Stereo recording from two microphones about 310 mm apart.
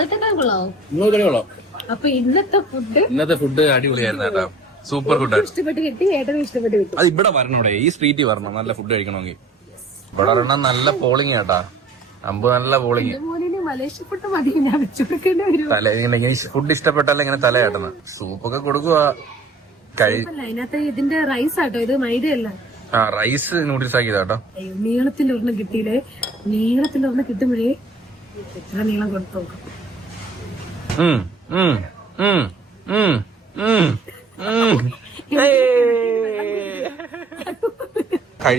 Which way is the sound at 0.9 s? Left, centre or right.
Centre.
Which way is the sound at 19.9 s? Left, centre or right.
Centre.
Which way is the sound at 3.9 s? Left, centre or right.
Centre.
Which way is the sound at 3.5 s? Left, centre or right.
Left.